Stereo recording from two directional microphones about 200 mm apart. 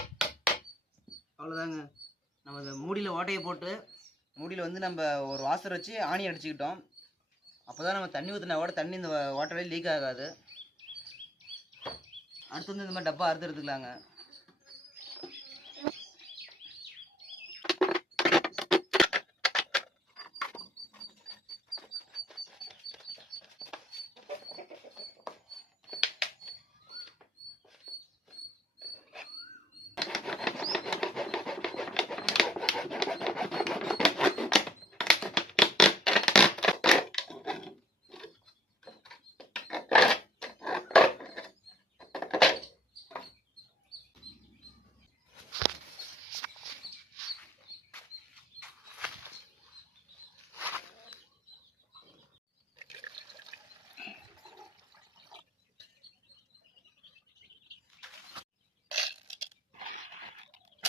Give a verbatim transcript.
அவ்வளோதாங்க. நம்ம இந்த மூடியில் ஓட்டையை போட்டு மூடியில் வந்து நம்ம ஒரு வாசர் வச்சு ஆணி அடிச்சுக்கிட்டோம். அப்போ தான் நம்ம தண்ணி ஊற்றினா கூட தண்ணி இந்த வாட்டர்லேயே லீக் ஆகாது. அடுத்து வந்து இந்த மாதிரி டப்பா அறுத்து எடுத்துக்கலாங்க.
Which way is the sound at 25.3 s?
Centre (ahead or behind).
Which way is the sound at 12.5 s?
Centre (ahead or behind).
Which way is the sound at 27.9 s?
5° left (ahead or behind).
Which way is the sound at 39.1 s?
5° left (ahead or behind).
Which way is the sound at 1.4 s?
Centre (ahead or behind).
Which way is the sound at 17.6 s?
Centre (ahead or behind).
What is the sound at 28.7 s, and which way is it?
Dog, centre (ahead or behind).